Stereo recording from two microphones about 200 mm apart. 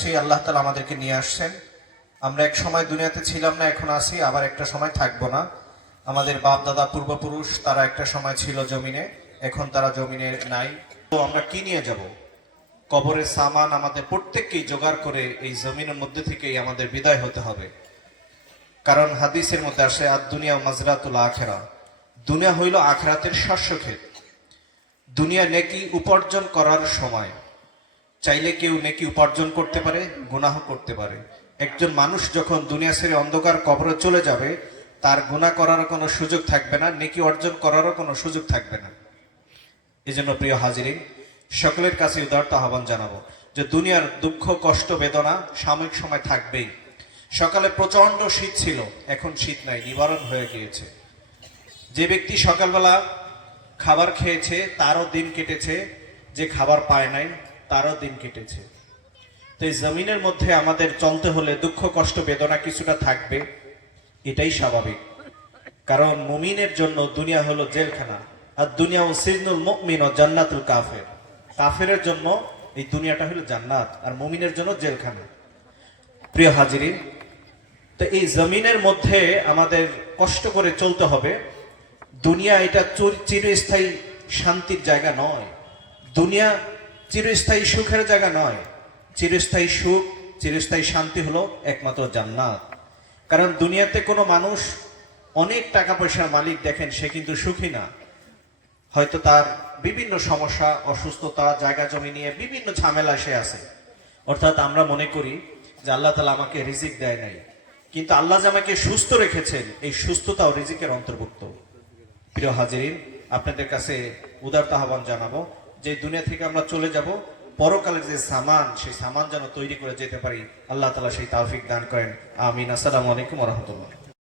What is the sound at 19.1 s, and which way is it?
A man's voice, 25° right (ahead or behind).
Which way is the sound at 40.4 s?
25° right (ahead or behind).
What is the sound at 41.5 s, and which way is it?
A man's voice, 25° right (ahead or behind).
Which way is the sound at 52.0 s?
25° right (ahead or behind).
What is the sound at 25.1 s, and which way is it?
A man's voice, 25° right (ahead or behind).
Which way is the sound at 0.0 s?
30° right (ahead or behind).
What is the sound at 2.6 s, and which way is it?
A man's voice, 30° right (ahead or behind).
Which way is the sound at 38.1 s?
25° right (ahead or behind).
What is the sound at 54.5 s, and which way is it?
A man's voice, 60° right (ahead or behind).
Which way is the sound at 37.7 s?
40° right (ahead or behind).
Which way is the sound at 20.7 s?
25° right (ahead or behind).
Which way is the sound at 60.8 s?
65° right (ahead or behind).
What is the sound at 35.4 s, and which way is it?
A man's voice, 25° right (ahead or behind).